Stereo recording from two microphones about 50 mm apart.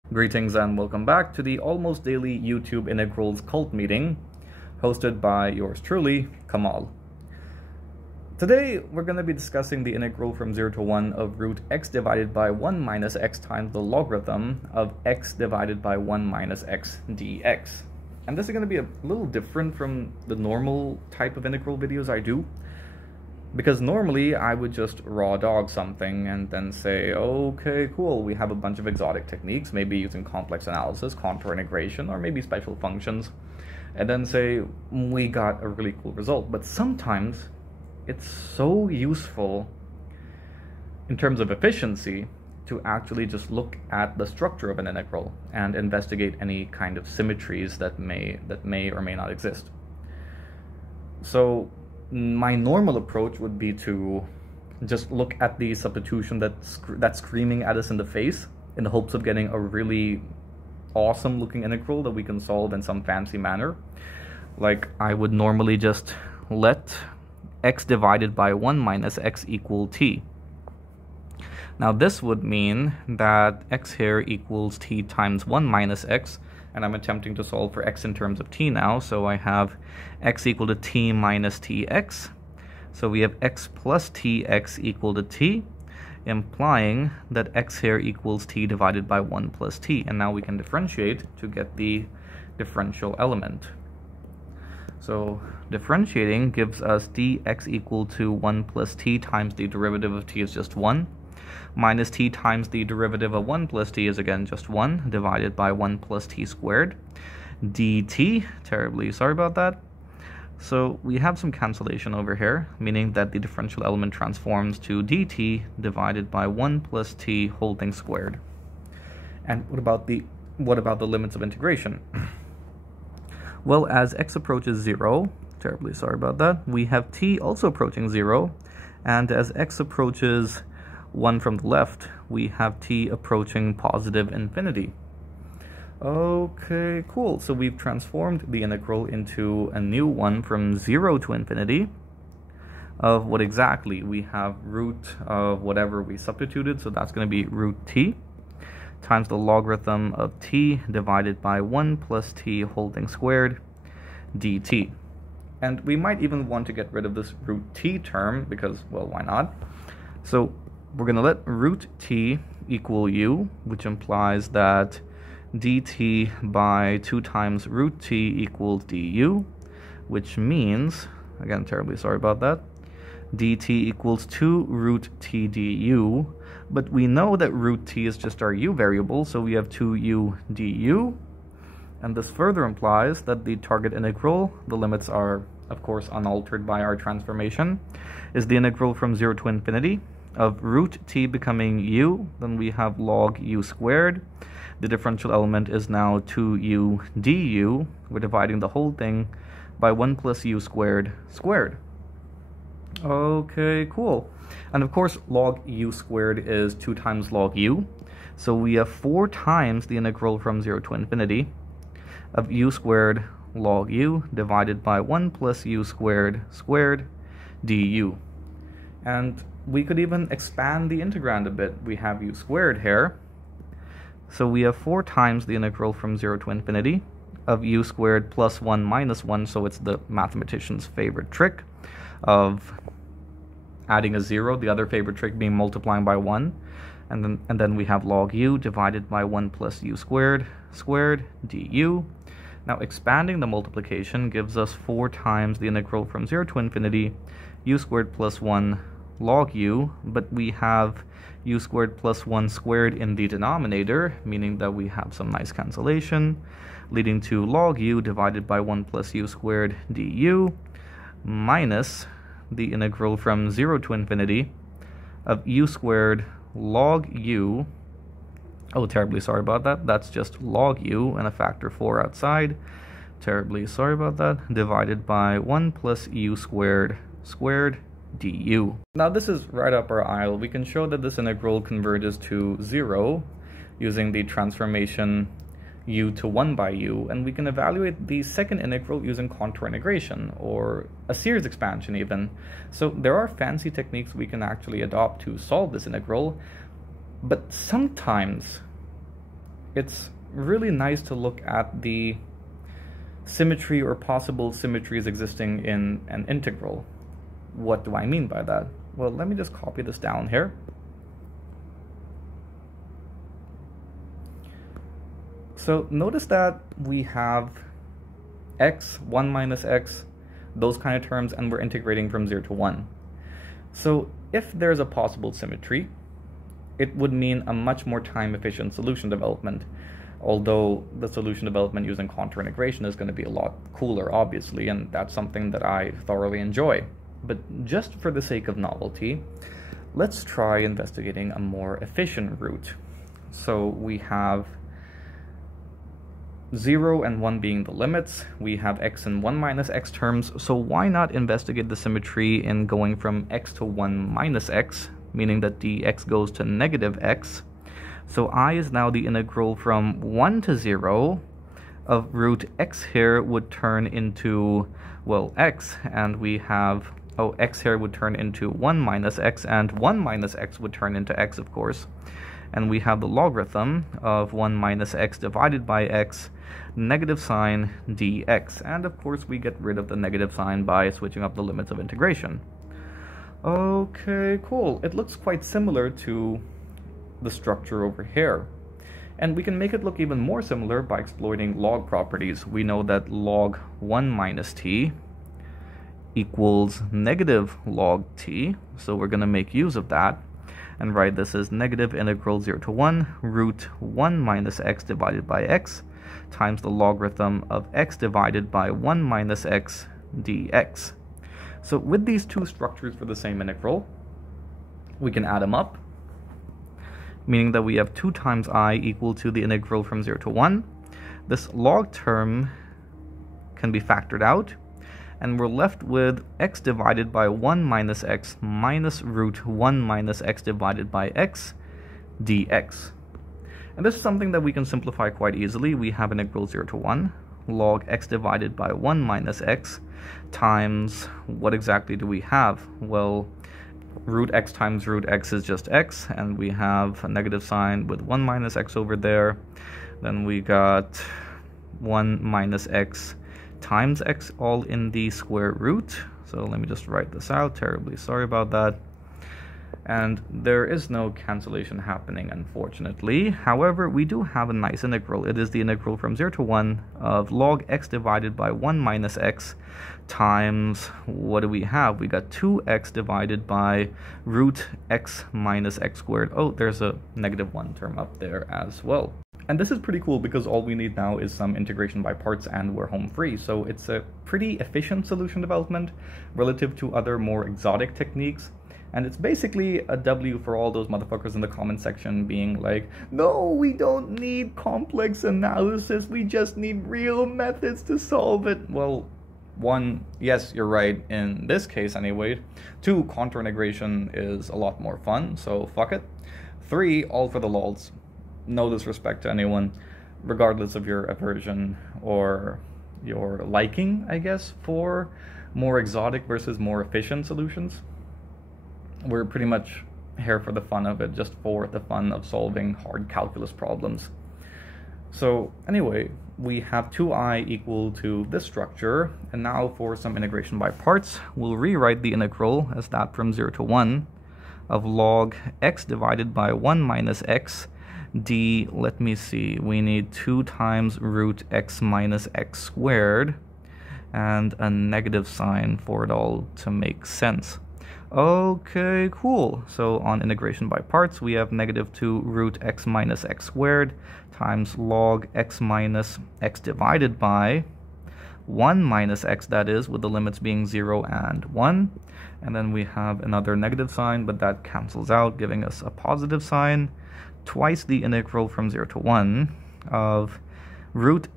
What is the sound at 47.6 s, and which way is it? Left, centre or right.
Speech, centre.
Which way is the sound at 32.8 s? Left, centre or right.
Centre.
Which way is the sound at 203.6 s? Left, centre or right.
Right.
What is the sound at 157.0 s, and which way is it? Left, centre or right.
Speech, right.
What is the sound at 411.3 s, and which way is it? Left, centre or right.
Speech, right.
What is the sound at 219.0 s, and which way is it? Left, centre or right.
Speech, right.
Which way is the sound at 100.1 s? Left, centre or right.
Right.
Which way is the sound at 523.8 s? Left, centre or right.
Right.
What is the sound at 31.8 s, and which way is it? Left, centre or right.
Speech, right.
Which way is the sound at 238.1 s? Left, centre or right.
Centre.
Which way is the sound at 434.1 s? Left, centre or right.
Right.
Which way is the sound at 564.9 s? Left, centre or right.
Centre.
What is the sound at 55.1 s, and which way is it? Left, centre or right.
Speech, right.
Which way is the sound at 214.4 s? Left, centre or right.
Centre.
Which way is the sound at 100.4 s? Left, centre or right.
Centre.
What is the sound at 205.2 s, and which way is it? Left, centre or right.
Speech, right.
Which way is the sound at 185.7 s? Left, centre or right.
Right.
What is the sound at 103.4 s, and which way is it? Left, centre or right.
Speech, centre.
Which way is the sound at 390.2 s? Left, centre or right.
Right.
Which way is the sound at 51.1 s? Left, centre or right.
Right.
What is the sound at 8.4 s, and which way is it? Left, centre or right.
Speech, right.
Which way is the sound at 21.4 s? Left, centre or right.
Right.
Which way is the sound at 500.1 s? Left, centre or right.
Centre.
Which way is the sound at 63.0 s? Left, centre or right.
Right.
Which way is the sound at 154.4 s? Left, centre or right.
Centre.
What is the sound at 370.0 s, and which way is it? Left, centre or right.
Speech, right.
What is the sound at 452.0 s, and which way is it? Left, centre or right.
Speech, left.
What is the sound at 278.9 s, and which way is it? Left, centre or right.
Speech, right.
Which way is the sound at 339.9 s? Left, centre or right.
Right.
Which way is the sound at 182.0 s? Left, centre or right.
Right.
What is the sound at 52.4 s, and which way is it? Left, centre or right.
Speech, right.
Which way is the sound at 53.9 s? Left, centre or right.
Centre.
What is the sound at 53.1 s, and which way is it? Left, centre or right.
Speech, right.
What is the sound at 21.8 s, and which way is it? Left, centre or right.
Speech, right.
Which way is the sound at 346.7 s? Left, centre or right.
Right.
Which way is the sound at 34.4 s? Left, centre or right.
Right.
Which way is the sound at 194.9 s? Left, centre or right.
Centre.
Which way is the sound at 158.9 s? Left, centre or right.
Right.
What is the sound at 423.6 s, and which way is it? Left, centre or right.
Speech, centre.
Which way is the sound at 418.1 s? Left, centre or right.
Centre.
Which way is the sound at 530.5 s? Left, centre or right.
Centre.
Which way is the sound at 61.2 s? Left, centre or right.
Right.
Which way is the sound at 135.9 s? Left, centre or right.
Right.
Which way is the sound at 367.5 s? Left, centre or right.
Right.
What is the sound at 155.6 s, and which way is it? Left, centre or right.
Speech, right.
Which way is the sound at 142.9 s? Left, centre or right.
Right.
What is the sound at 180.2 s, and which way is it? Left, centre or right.
Speech, centre.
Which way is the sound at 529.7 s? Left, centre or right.
Right.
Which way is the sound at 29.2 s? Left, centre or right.
Right.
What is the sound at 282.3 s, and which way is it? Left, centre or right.
Speech, right.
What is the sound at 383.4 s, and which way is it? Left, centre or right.
Speech, right.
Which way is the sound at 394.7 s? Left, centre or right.
Centre.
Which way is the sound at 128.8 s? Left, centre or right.
Right.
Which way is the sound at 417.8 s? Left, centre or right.
Right.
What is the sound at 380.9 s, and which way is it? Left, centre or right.
Speech, right.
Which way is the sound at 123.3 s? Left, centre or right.
Right.